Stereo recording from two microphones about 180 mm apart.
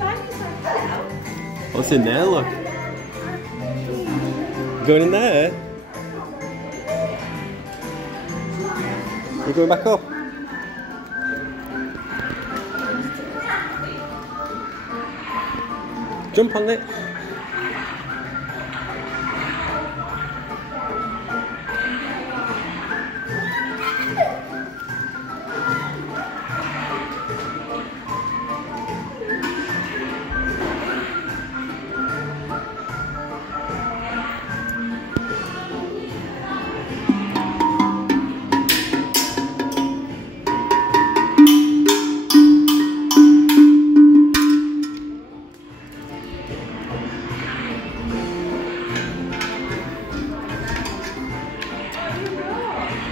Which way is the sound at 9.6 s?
20° right (ahead or behind).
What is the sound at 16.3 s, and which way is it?
A man's voice, 15° right (ahead or behind).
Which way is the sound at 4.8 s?
35° right (ahead or behind).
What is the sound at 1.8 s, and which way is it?
Speech, 25° right (ahead or behind).